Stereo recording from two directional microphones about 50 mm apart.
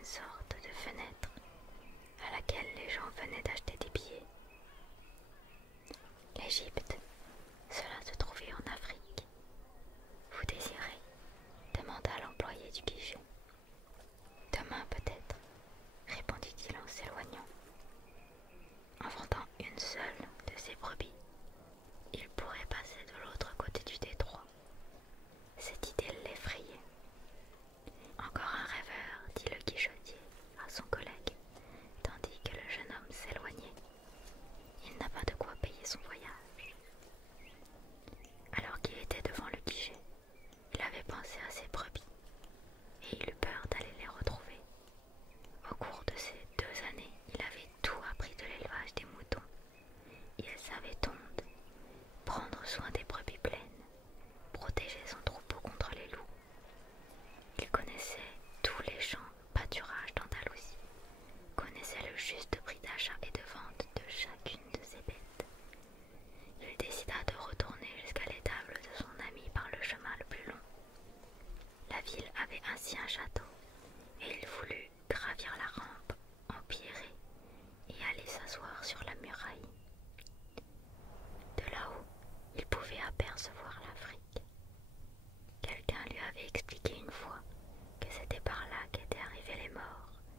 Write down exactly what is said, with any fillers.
sorte de fenêtre à laquelle les gens venaient d'acheter des billets. L'Égypte, cela se trouvait en Afrique. Vous désirez? Demanda l'employé du guichet. Demain peut-être, répondit-il en s'éloignant. En vendant une seule de ses brebis, il pourrait passer de l'autre côté du détroit. Cette idée l'effrayait. Encore un rêveur, dit le guichetier à son collègue, tandis que le jeune homme s'éloignait. Il n'a pas de quoi payer son voyage. Alors qu'il était devant le guichet, il avait pensé à ses brebis, et il eut peur d'aller les retrouver. Au cours de ces deux années, il avait tout appris de l'élevage des moutons. Il savait tondre, prendre soin des brebis pleines, protéger son troupeau contre les loups. Il connaissait tous les champs pâturages d'Andalousie, connaissait le juste prix d'achat et de vente de chacune de ses bêtes. Il décida de retourner jusqu'à l'étable de son ami par le chemin le plus long. La ville avait ainsi un château, et il voulut gravir la rampe empierrée et aller s'asseoir sur la muraille. De là-haut, il pouvait apercevoir l'Afrique. Quelqu'un lui avait expliqué une fois que c'était par là qu'étaient arrivés les morts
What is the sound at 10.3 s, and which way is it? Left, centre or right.
Whispering, centre.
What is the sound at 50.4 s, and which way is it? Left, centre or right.
Whispering, left.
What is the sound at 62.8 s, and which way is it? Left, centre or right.
Whispering, centre.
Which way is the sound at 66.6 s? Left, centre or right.
Centre.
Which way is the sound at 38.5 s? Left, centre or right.
Left.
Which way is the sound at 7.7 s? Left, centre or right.
Centre.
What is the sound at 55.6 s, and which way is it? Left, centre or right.
Whispering, centre.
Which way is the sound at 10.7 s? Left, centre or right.
Right.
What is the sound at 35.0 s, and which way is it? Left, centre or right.
Whispering, right.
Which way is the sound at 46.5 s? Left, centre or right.
Left.